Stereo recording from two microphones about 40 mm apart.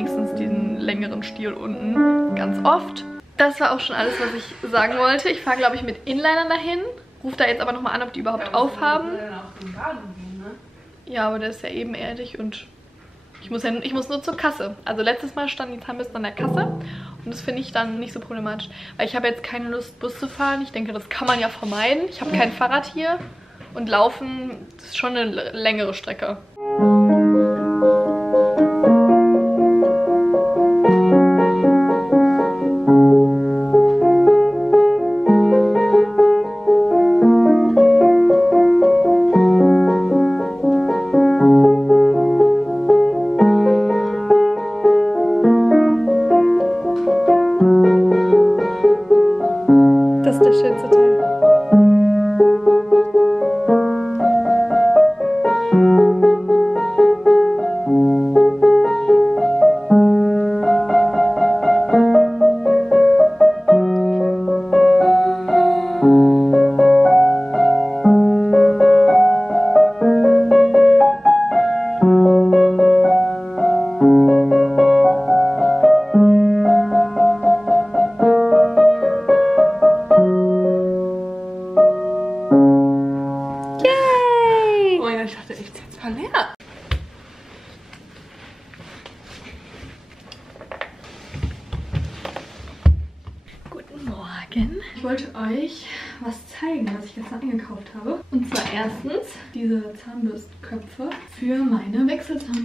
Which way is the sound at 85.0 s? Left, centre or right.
Centre.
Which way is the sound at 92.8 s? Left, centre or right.
Right.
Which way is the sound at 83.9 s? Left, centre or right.
Centre.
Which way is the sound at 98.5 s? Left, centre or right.
Centre.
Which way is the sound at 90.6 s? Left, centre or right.
Centre.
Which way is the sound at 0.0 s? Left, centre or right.
Centre.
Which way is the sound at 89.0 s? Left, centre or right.
Centre.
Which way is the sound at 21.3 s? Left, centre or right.
Centre.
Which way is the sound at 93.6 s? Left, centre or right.
Centre.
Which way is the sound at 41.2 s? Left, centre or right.
Centre.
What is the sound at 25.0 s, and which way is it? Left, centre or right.
Music, centre.